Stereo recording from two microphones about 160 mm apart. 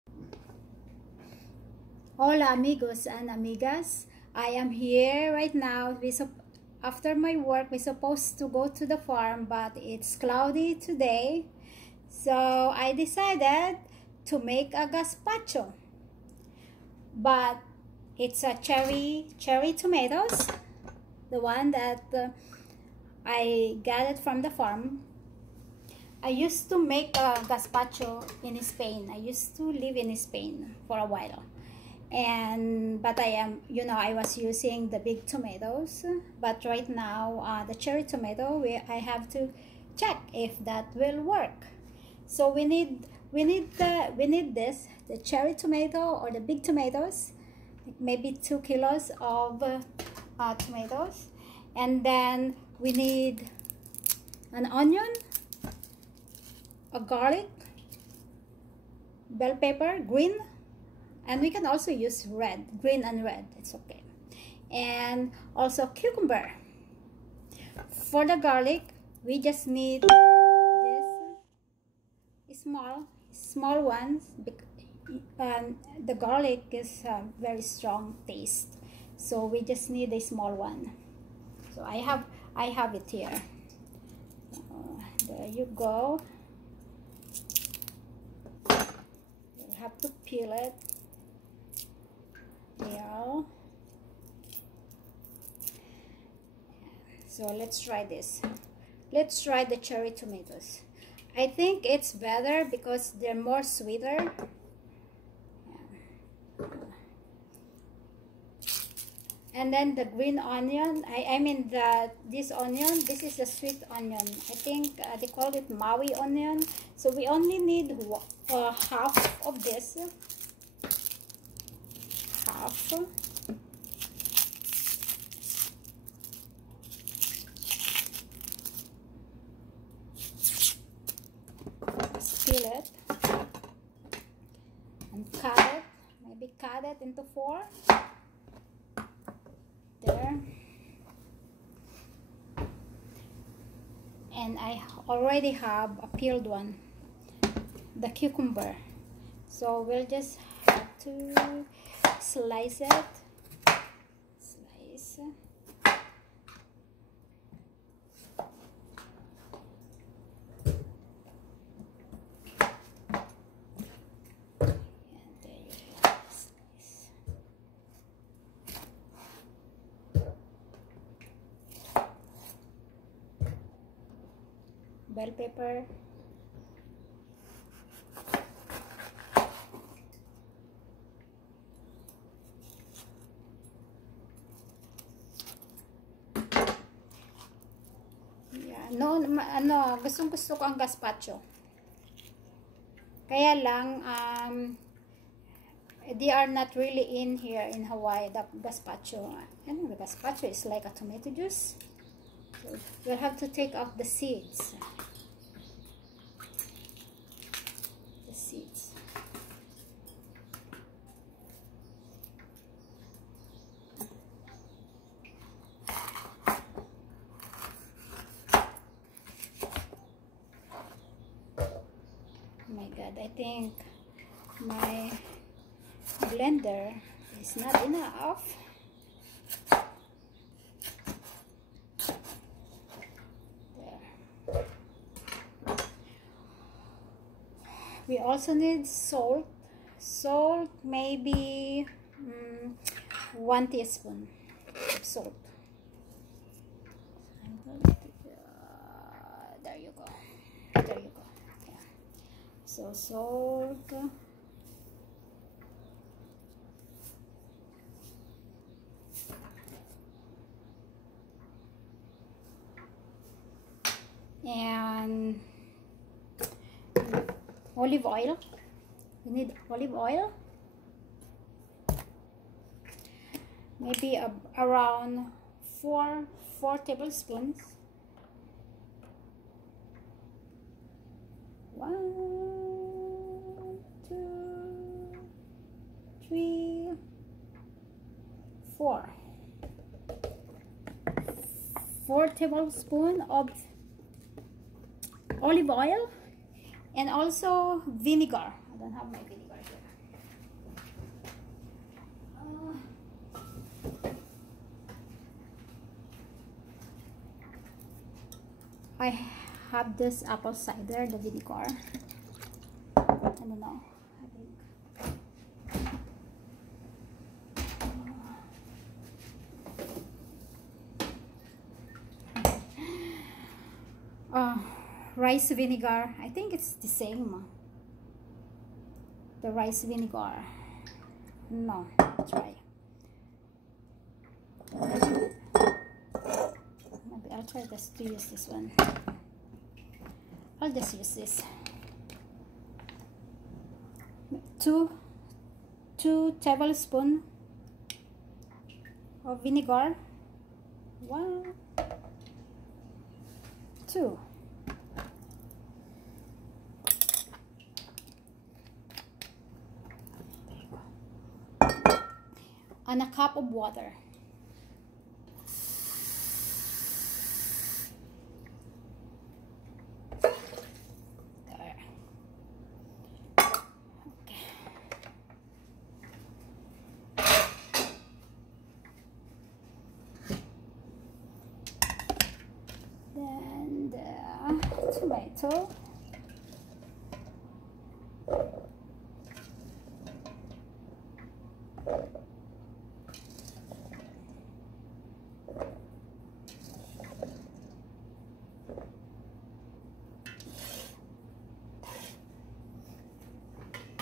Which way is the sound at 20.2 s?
20° right (ahead or behind).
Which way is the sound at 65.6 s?
15° left (ahead or behind).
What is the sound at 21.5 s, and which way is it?
A woman's voice, 10° left (ahead or behind).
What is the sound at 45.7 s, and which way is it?
A woman's voice, 10° left (ahead or behind).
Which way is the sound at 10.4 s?
50° right (ahead or behind).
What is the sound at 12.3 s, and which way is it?
A woman's voice, 45° right (ahead or behind).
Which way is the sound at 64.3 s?
50° right (ahead or behind).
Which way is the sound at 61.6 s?
15° left (ahead or behind).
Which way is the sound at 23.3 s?
45° right (ahead or behind).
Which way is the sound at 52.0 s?
40° right (ahead or behind).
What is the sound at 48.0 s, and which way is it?
A woman's voice, 10° left (ahead or behind).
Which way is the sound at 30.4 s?
50° right (ahead or behind).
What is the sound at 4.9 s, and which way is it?
A woman's voice, 10° left (ahead or behind).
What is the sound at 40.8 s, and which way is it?
A woman's voice, 5° left (ahead or behind).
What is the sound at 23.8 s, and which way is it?
A woman's voice, 45° right (ahead or behind).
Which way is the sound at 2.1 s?
15° left (ahead or behind).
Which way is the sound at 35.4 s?
10° left (ahead or behind).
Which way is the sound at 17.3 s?
40° right (ahead or behind).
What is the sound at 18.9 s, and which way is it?
A woman's voice, 45° right (ahead or behind).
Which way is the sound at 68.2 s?
50° right (ahead or behind).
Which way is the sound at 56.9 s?
10° left (ahead or behind).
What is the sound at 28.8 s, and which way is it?
A woman's voice, 10° left (ahead or behind).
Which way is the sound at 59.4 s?
50° right (ahead or behind).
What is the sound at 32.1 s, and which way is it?
A woman's voice, 10° left (ahead or behind).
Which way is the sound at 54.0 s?
10° left (ahead or behind).